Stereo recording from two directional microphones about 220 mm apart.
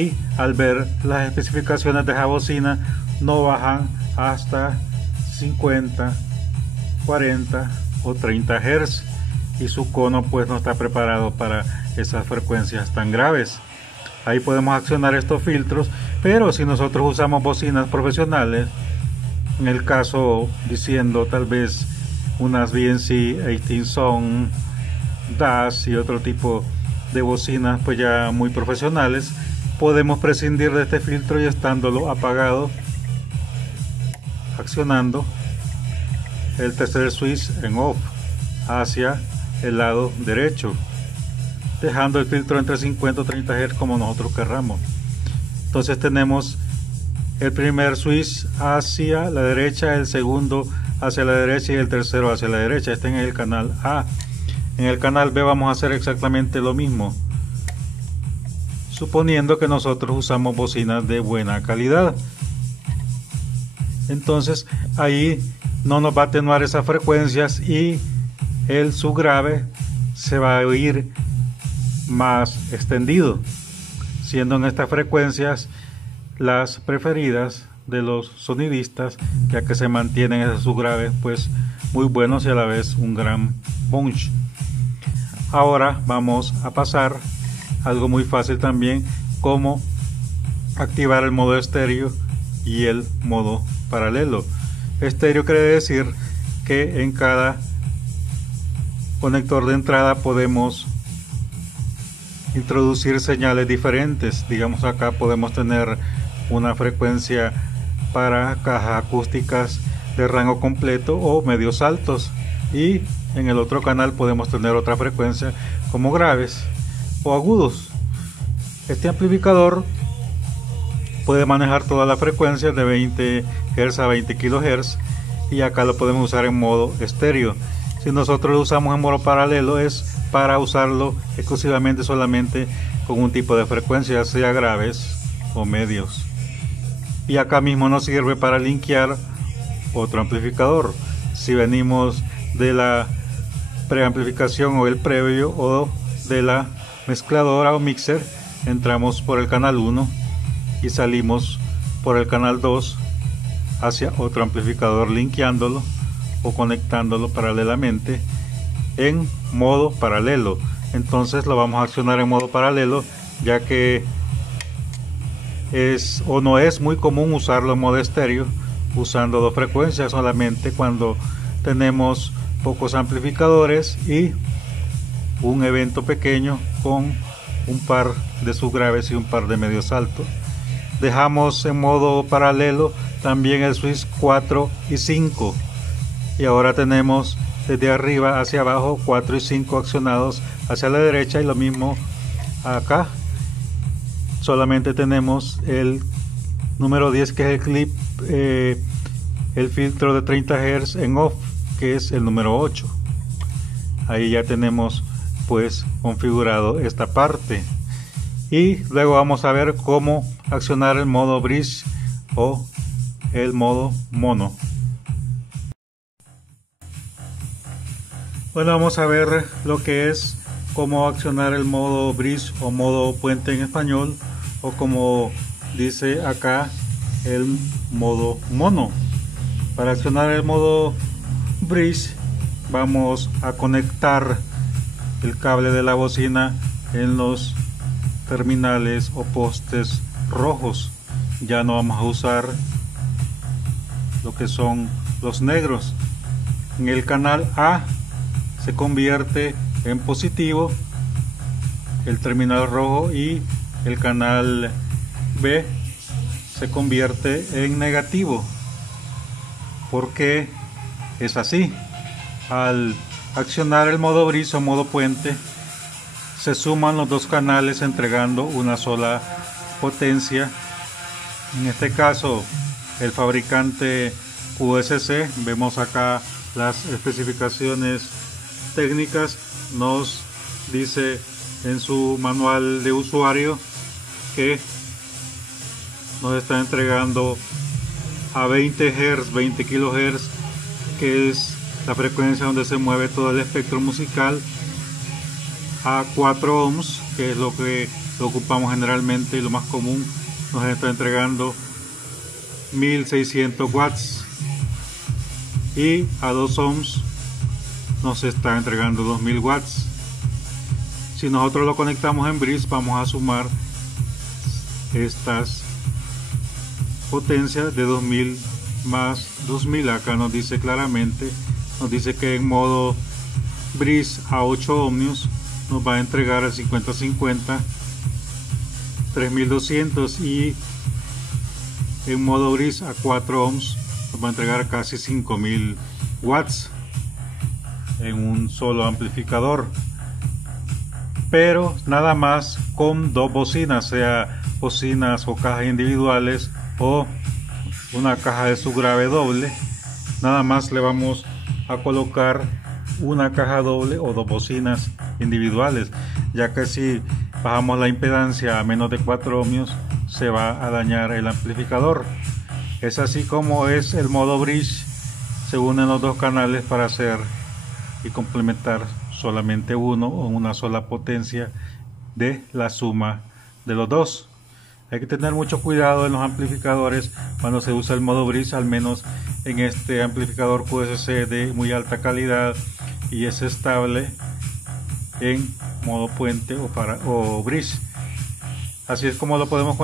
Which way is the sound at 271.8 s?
Centre (ahead or behind).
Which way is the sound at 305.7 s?
Centre (ahead or behind).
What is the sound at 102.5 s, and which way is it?
Speech, centre (ahead or behind).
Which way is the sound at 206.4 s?
Centre (ahead or behind).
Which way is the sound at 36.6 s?
Centre (ahead or behind).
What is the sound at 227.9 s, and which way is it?
Speech, 5° left (ahead or behind).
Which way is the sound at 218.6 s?
5° left (ahead or behind).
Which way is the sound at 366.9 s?
5° right (ahead or behind).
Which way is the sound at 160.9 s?
Centre (ahead or behind).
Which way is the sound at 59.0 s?
Centre (ahead or behind).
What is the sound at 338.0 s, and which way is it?
Speech, 5° left (ahead or behind).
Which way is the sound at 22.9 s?
5° right (ahead or behind).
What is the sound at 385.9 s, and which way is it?
Speech, 5° right (ahead or behind).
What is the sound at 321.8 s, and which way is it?
Speech, centre (ahead or behind).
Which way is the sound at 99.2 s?
Centre (ahead or behind).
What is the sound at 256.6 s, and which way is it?
Speech, centre (ahead or behind).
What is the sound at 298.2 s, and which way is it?
Speech, centre (ahead or behind).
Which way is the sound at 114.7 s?
Centre (ahead or behind).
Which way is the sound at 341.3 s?
Centre (ahead or behind).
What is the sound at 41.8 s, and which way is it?
Speech, centre (ahead or behind).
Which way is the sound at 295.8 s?
Centre (ahead or behind).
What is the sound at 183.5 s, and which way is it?
Speech, centre (ahead or behind).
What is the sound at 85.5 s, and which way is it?
Speech, centre (ahead or behind).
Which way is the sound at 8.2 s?
5° right (ahead or behind).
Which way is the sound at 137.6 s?
Centre (ahead or behind).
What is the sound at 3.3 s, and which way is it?
Speech, 15° right (ahead or behind).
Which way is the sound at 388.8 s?
5° right (ahead or behind).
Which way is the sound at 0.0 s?
5° right (ahead or behind).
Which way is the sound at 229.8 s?
5° left (ahead or behind).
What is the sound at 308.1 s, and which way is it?
Speech, centre (ahead or behind).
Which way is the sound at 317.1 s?
Centre (ahead or behind).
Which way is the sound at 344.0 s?
Centre (ahead or behind).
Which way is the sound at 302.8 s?
Centre (ahead or behind).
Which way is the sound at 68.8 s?
Centre (ahead or behind).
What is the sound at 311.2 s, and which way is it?
Speech, centre (ahead or behind).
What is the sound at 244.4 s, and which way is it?
Speech, centre (ahead or behind).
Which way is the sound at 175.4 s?
5° right (ahead or behind).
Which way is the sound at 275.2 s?
5° left (ahead or behind).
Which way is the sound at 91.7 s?
Centre (ahead or behind).